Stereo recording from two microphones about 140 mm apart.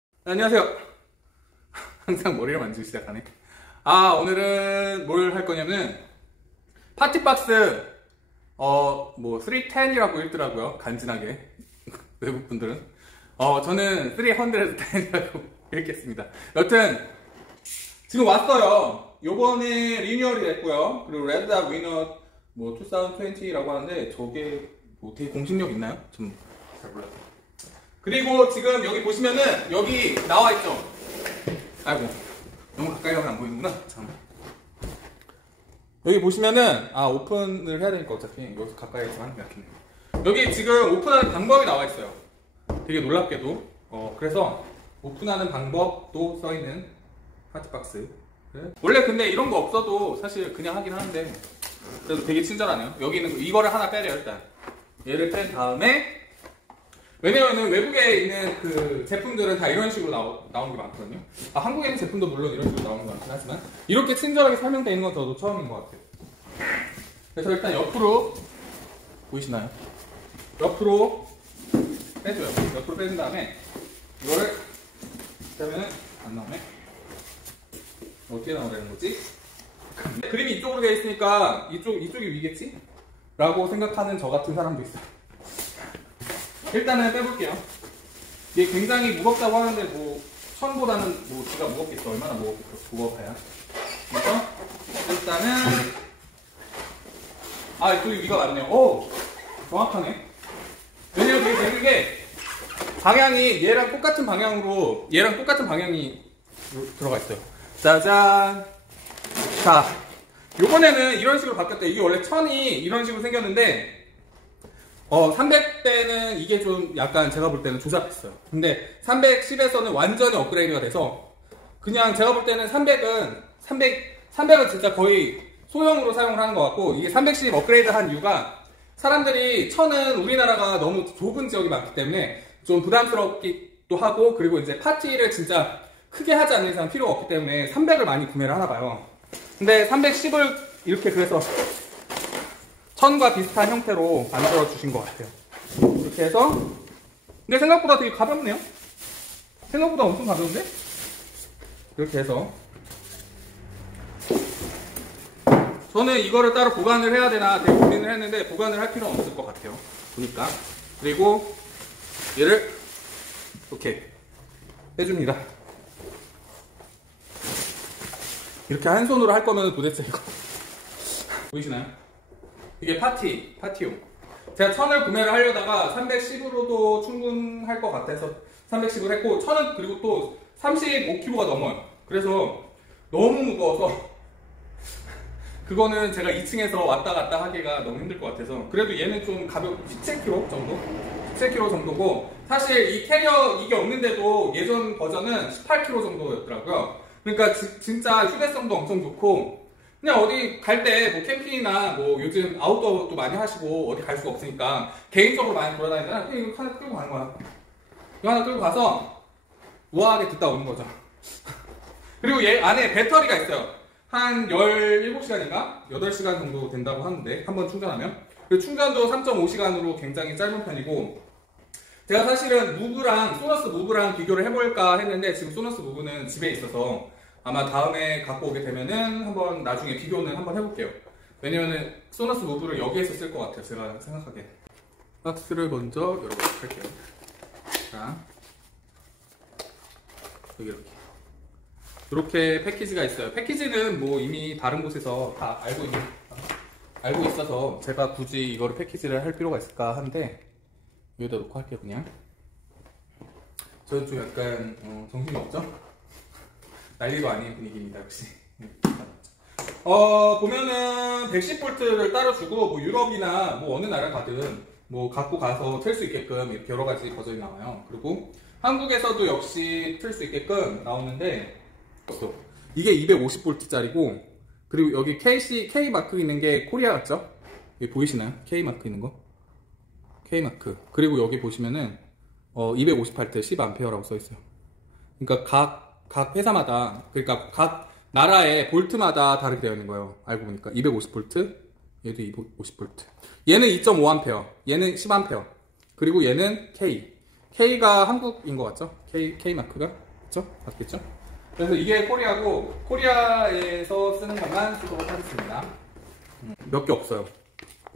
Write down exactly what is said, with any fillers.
안녕하세요. 항상 머리를 만지기 시작하네. 아, 오늘은 뭘 할 거냐면 파티박스 어 뭐 삼백십이라고 읽더라고요, 간지나게. 외국분들은 어 저는 삼백십이라고 읽겠습니다. 여튼 지금 왔어요. 요번에 리뉴얼이 됐고요. 그리고 레드닷 위너 뭐 이천이십라고 하는데 저게 뭐 되게 공식력 있나요? 좀 잘 몰랐어요. 그리고 지금 여기 보시면은 여기 나와 있죠. 아이고, 너무 가까이 가면 안 보이는구나. 참. 여기 보시면은 아 오픈을 해야 되니까 어차피 여기서 가까이서 하는 게 낫겠네요. 여기 지금 오픈하는 방법이 나와 있어요. 되게 놀랍게도 어 그래서 오픈하는 방법도 써 있는 파티박스. 네. 원래 근데 이런 거 없어도 사실 그냥 하긴 하는데 그래도 되게 친절하네요. 여기 있는 거, 이거를 하나 빼래요. 일단 얘를 뺀 다음에, 왜냐면은 외국에 있는 그 제품들은 다 이런 식으로 나오, 나오는 게 많거든요. 아, 한국에 있는 제품도 물론 이런 식으로 나오는 거 많긴 하지만 이렇게 친절하게 설명되어 있는 건 저도 처음인 것 같아요. 그래서 일단 옆으로 보이시나요? 옆으로 빼줘요. 옆으로 빼준 다음에 이거를 그러면은 안 나오네. 어떻게 나오라는 거지? 그림이 이쪽으로 되어 있으니까 이쪽, 이쪽이 위겠지? 라고 생각하는 저 같은 사람도 있어요. 일단은 빼볼게요. 이게 굉장히 무겁다고 하는데 뭐 천보다는 뭐 지가 무겁겠어. 얼마나 무겁, 무거워야. 그래서 일단은 아, 이쪽이 위가 맞네요. 오! 정확하네. 왜냐면 되게 재밌는 게 방향이 얘랑 똑같은 방향으로 얘랑 똑같은 방향이 들어가 있어요. 짜잔. 자, 요번에는 이런 식으로 바뀌었대요. 이게 원래 천이 이런 식으로 생겼는데 어, 삼백 대는 이게 좀 약간 제가 볼 때는 조잡했어요. 근데 삼백십에서는 완전히 업그레이드가 돼서 그냥 제가 볼 때는 삼백은 삼백, 삼백은 진짜 거의 소형으로 사용을 하는 것 같고, 이게 삼백십 업그레이드 한 이유가 사람들이 천은 우리나라가 너무 좁은 지역이 많기 때문에 좀 부담스럽기도 하고, 그리고 이제 파티를 진짜 크게 하지 않는 이상 필요가 없기 때문에 삼백을 많이 구매를 하나 봐요. 근데 삼백십을 이렇게 그래서 천과 비슷한 형태로 만들어 주신 것 같아요. 이렇게 해서. 근데 생각보다 되게 가볍네요. 생각보다 엄청 가벼운데? 이렇게 해서 저는 이거를 따로 보관을 해야 되나 되게 고민을 했는데 보관을 할 필요는 없을 것 같아요, 보니까. 그리고 얘를 이렇게 빼줍니다. 이렇게 한 손으로 할 거면 도대체 이거 보이시나요? 이게 파티, 파티용. 제가 천을 구매를 하려다가 삼백십으로도 충분할 것 같아서 삼백십을 했고, 천은 그리고 또 삼십오 킬로그램가 넘어요. 그래서 너무 무거워서 그거는 제가 이 층에서 왔다 갔다 하기가 너무 힘들 것 같아서, 그래도 얘는 좀 가볍, 십칠 킬로그램 정도? 십칠 킬로그램 정도고, 사실 이 캐리어 이게 없는데도 예전 버전은 십팔 킬로그램 정도였더라고요. 그러니까 지, 진짜 휴대성도 엄청 좋고, 그냥 어디 갈 때 뭐 캠핑이나 뭐 요즘 아웃도어도 많이 하시고 어디 갈 수가 없으니까 개인적으로 많이 돌아다니잖아. 그냥 이거 하나 끌고 가는 거야. 이거 하나 끌고 가서 우아하게 듣다 오는 거죠. 그리고 얘 안에 배터리가 있어요. 한 열일곱 시간인가? 여덟 시간 정도 된다고 하는데, 한번 충전하면. 그리고 충전도 삼 점 오 시간으로 굉장히 짧은 편이고, 제가 사실은 무브랑, 소너스 무브랑 비교를 해볼까 했는데, 지금 소너스 무브는 집에 있어서 아마 다음에 갖고 오게 되면은 한번 나중에 비교는 한번 해볼게요. 왜냐면은 소너스 무브를 여기에서 쓸 것 같아요, 제가 생각하기에. 박스를 먼저 열어보도록 할게요. 자, 여기 이렇게. 이렇게 패키지가 있어요. 패키지는 뭐 이미 다른 곳에서 다 알고 있는, 알고 있어서 제가 굳이 이거를 패키지를 할 필요가 있을까 한데, 여기다 놓고 할게요, 그냥. 저는 좀 약간 어, 정신이 없죠? 난리도 아닌 분위기입니다, 역시. 어, 보면은 백십 볼트를 따로 주고, 뭐 유럽이나 뭐 어느 나라 가든 뭐 갖고 가서 틀 수 있게끔 이렇게 여러 가지 버전이 나와요. 그리고 한국에서도 역시 틀 수 있게끔 나오는데, 이게 이백오십 볼트짜리고, 그리고 여기 K씨, K 마크 있는 게 코리아 같죠? 여기 보이시나요? K 마크 있는 거? K 마크. 그리고 여기 보시면은 어, 이백오십팔 볼트 십 암페어라고 써있어요. 그러니까 각, 각 회사마다, 그러니까 각 나라의 볼트마다 다르게 되어 있는 거예요. 알고 보니까 이백오십 볼트, 얘도 이백오십 볼트. 얘는 이 점 오 암페어, 얘는 십 암페어. 그리고 얘는 K. K가 한국인 것 같죠? K, K 마크가? 그쵸? 맞겠죠? 그래서 이게 코리아고, 코리아에서 쓰는 것만 쓰도록 하겠습니다. 몇 개 없어요.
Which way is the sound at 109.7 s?
20° right (ahead or behind).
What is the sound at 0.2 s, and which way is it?
Speech, 15° right (ahead or behind).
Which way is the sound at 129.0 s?
30° right (ahead or behind).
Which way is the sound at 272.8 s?
25° right (ahead or behind).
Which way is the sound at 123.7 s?
20° right (ahead or behind).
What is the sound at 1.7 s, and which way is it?
Speech, 10° right (ahead or behind).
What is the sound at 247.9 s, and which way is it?
Speech, 20° left (ahead or behind).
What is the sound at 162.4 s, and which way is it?
Speech, 10° right (ahead or behind).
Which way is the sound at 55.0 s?
15° right (ahead or behind).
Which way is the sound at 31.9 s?
5° right (ahead or behind).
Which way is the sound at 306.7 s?
20° right (ahead or behind).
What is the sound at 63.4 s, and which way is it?
Speech, 40° right (ahead or behind).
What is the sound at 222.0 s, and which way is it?
A man's voice, 20° left (ahead or behind).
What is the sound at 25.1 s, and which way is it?
Speech, 5° right (ahead or behind).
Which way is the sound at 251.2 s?
40° right (ahead or behind).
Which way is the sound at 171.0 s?
30° right (ahead or behind).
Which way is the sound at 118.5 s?
30° right (ahead or behind).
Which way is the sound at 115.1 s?
25° right (ahead or behind).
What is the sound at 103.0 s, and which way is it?
A man's voice, 20° right (ahead or behind).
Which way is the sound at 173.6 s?
5° left (ahead or behind).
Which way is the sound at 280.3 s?
40° right (ahead or behind).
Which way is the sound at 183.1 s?
15° left (ahead or behind).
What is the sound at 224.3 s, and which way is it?
A man's voice, 5° left (ahead or behind).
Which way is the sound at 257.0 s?
20° right (ahead or behind).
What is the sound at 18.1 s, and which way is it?
A man's voice, centre (ahead or behind).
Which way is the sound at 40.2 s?
5° left (ahead or behind).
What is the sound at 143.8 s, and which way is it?
Speech, 20° right (ahead or behind).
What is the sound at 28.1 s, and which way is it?
A man's voice, centre (ahead or behind).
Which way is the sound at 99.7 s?
15° right (ahead or behind).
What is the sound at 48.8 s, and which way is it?
A man's voice, 5° right (ahead or behind).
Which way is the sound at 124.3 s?
40° right (ahead or behind).